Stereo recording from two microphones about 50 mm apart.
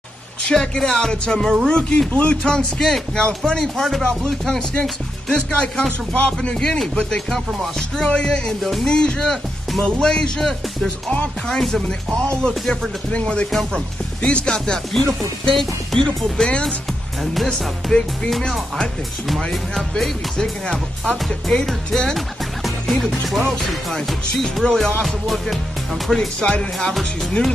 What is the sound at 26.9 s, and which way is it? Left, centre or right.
Speech, centre.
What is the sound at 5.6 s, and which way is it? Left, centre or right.
Speech, left.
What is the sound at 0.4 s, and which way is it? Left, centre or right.
Chopping, centre.